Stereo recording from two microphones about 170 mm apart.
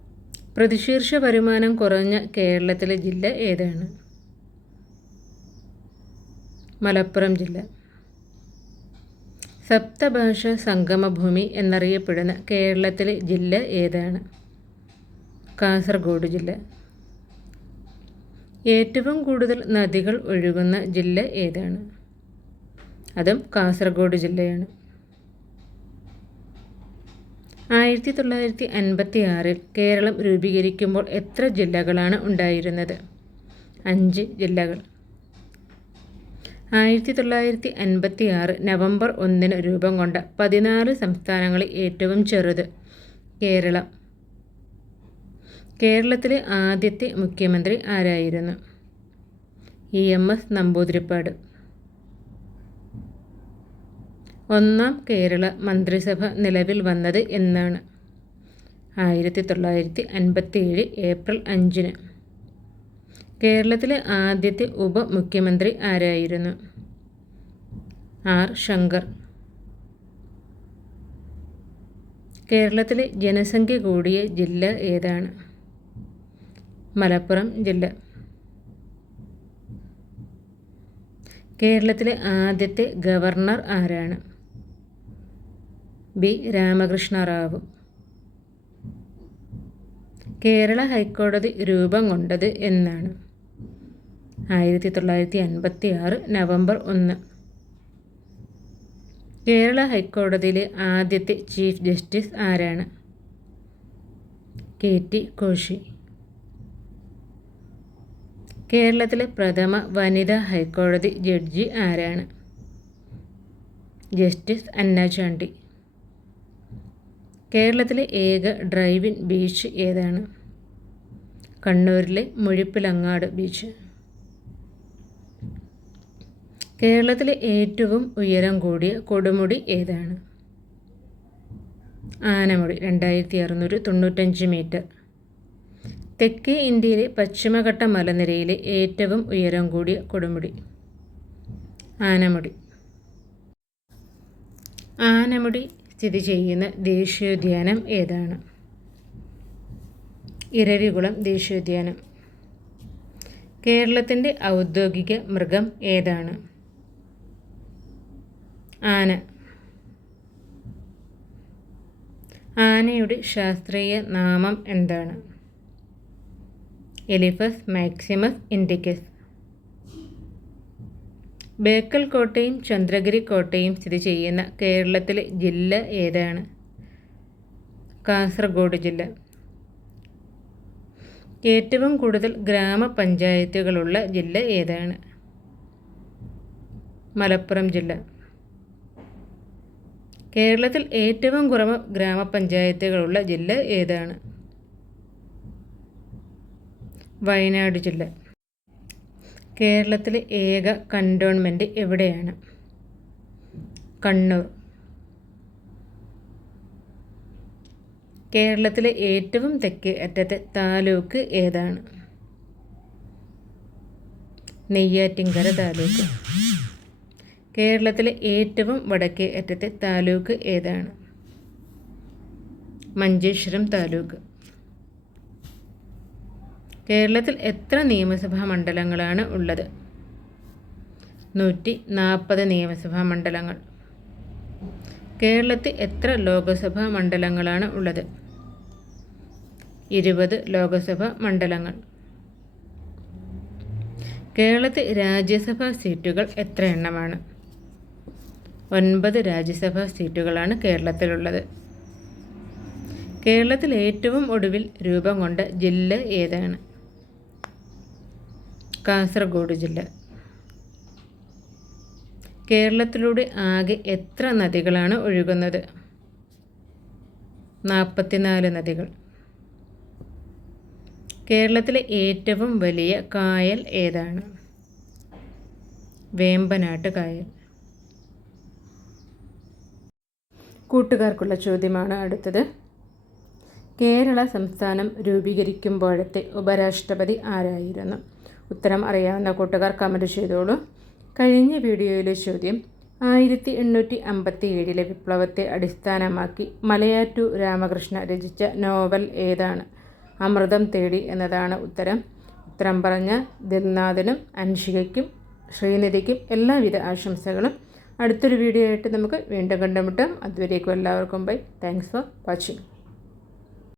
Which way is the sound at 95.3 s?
15° right (ahead or behind).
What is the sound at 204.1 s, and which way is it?
A woman's voice, 85° left.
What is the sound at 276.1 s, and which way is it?
A woman's voice, 10° right (ahead or behind).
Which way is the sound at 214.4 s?
90° left.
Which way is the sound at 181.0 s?
15° right (ahead or behind).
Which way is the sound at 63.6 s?
10° right (ahead or behind).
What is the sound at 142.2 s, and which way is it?
Speech, 90° left.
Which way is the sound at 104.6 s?
90° left.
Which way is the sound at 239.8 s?
10° right (ahead or behind).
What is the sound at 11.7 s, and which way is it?
A woman's voice, 90° left.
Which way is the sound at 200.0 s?
10° right (ahead or behind).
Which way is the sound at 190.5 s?
10° right (ahead or behind).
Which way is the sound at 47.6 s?
90° left.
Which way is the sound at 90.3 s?
90° left.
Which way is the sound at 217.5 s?
85° left.